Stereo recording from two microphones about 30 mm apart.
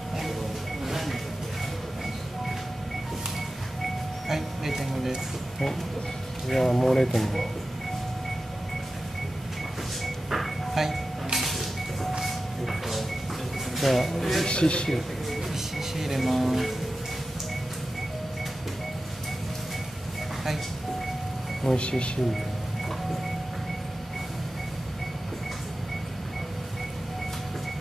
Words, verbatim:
はい、れいてんごです。じゃあもうれいてんご。はい。じゃあ シーシー シーシー 入れます。はい。もう シーシー。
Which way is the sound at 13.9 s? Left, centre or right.
Centre.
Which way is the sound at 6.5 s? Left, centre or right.
Centre.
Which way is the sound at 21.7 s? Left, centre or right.
Left.